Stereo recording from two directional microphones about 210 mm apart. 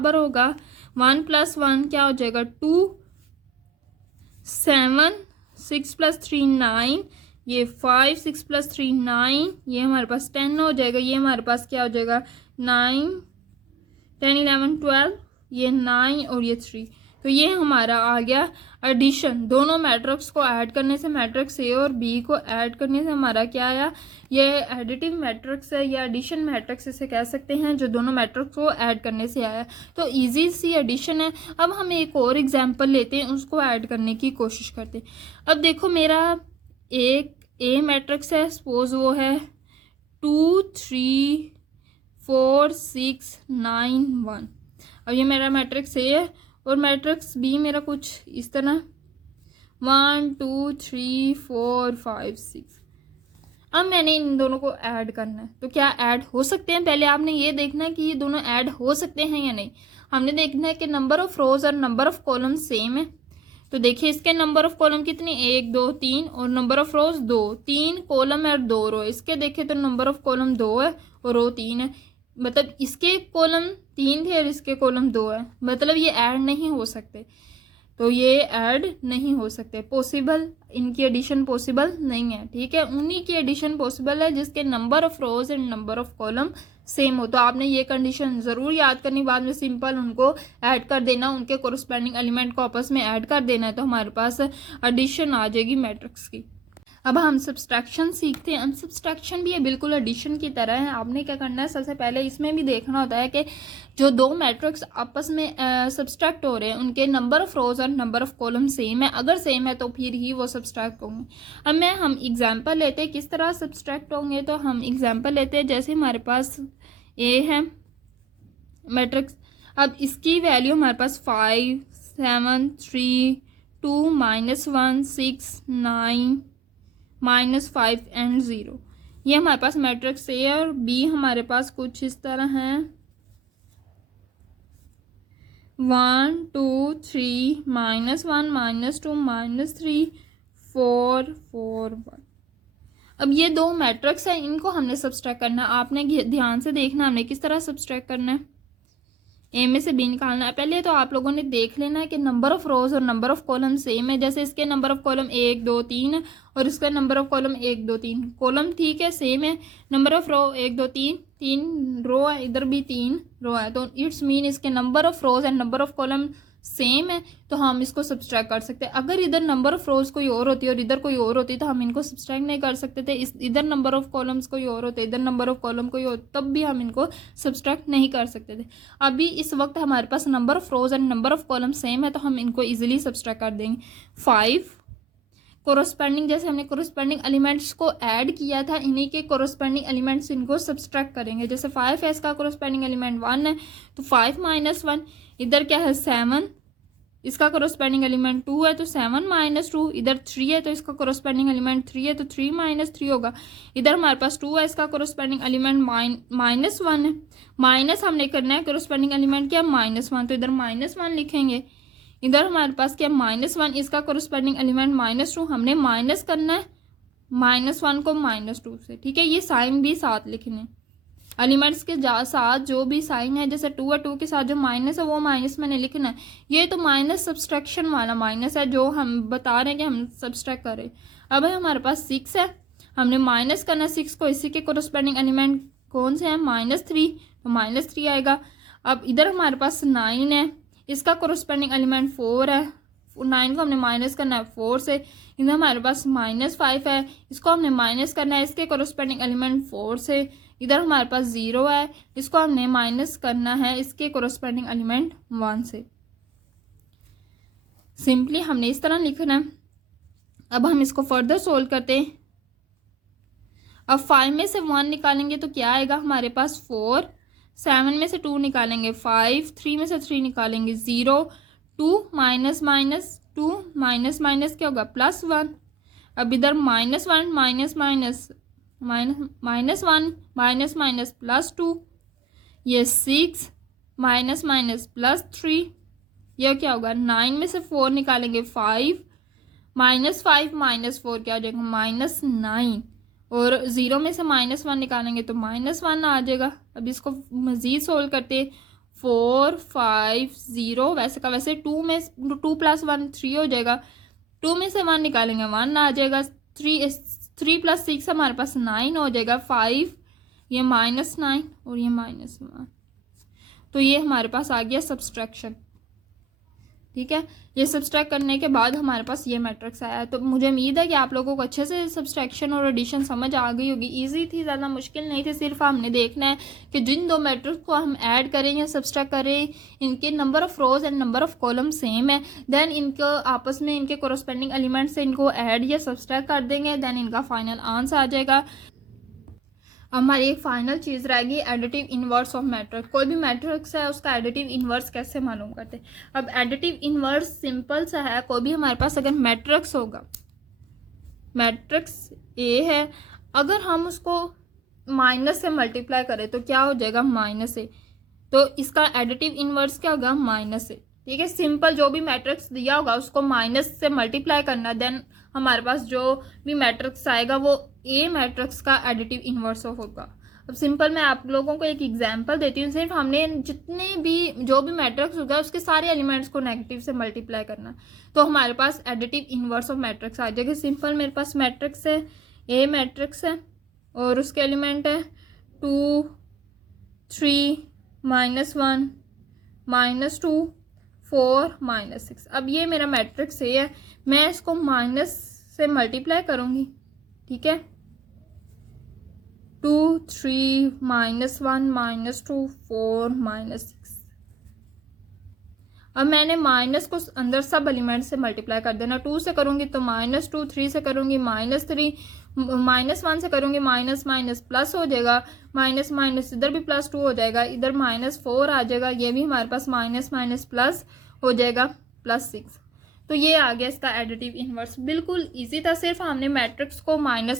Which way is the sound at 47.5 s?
20° right (ahead or behind).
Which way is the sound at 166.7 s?
20° right (ahead or behind).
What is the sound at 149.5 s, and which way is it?
A woman's voice, 30° right (ahead or behind).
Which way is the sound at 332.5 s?
15° right (ahead or behind).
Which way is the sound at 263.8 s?
25° right (ahead or behind).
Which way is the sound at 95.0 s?
25° right (ahead or behind).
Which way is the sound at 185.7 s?
25° right (ahead or behind).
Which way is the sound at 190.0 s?
15° right (ahead or behind).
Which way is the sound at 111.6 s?
30° right (ahead or behind).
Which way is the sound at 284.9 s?
25° right (ahead or behind).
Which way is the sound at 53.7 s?
20° right (ahead or behind).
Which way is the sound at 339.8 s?
20° right (ahead or behind).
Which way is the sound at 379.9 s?
15° right (ahead or behind).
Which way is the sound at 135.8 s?
25° right (ahead or behind).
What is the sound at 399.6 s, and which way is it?
A woman's voice, 15° right (ahead or behind).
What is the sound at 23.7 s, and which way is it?
A woman's voice, 20° right (ahead or behind).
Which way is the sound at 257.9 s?
20° right (ahead or behind).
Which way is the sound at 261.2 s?
30° right (ahead or behind).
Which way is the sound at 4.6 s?
30° right (ahead or behind).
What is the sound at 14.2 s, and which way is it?
Speech, 25° right (ahead or behind).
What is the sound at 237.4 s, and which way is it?
A woman's voice, 20° right (ahead or behind).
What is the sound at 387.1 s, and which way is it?
A woman's voice, 20° right (ahead or behind).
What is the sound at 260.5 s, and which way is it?
A woman's voice, 30° right (ahead or behind).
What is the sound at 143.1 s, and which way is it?
A woman's voice, 25° right (ahead or behind).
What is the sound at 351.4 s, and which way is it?
A woman's voice, 25° right (ahead or behind).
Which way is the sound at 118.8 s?
30° right (ahead or behind).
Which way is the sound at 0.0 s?
30° right (ahead or behind).